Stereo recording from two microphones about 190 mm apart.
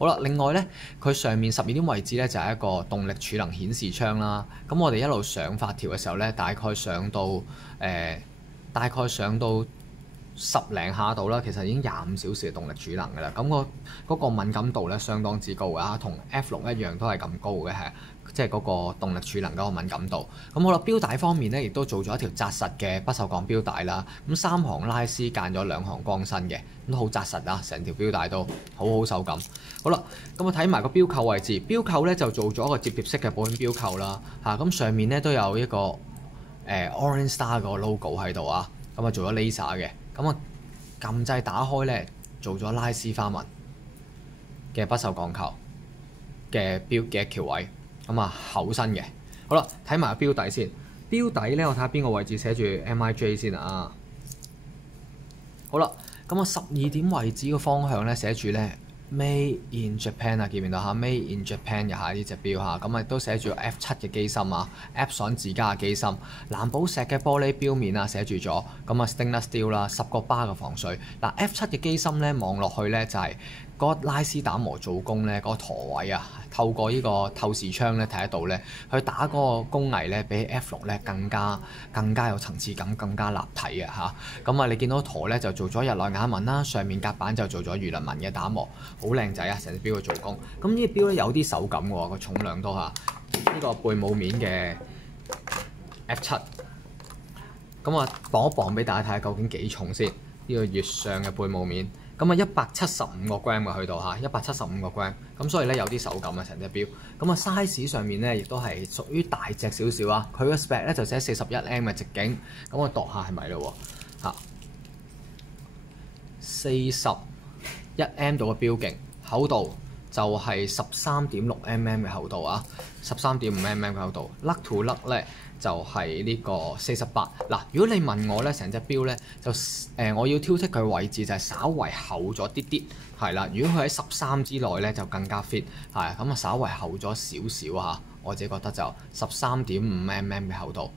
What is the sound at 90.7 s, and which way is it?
Speech, 10° left (ahead or behind).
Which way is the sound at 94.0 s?
5° right (ahead or behind).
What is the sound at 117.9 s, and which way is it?
Speech, 5° right (ahead or behind).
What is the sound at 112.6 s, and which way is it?
Speech, 15° right (ahead or behind).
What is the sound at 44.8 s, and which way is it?
Speech, centre (ahead or behind).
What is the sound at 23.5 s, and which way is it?
Speech, 5° right (ahead or behind).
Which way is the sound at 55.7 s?
5° right (ahead or behind).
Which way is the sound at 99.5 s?
Centre (ahead or behind).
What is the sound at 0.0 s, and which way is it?
Speech, centre (ahead or behind).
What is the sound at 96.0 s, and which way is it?
Speech, 5° right (ahead or behind).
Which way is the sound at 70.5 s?
5° left (ahead or behind).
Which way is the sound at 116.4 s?
5° left (ahead or behind).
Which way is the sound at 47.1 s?
Centre (ahead or behind).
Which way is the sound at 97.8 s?
Centre (ahead or behind).